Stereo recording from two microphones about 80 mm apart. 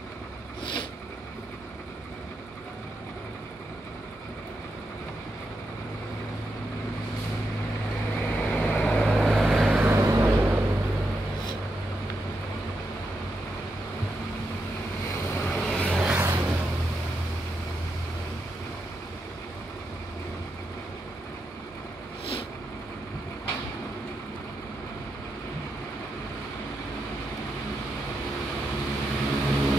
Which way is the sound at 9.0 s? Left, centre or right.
Centre.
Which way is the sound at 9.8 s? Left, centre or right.
Right.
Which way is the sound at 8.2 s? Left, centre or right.
Centre.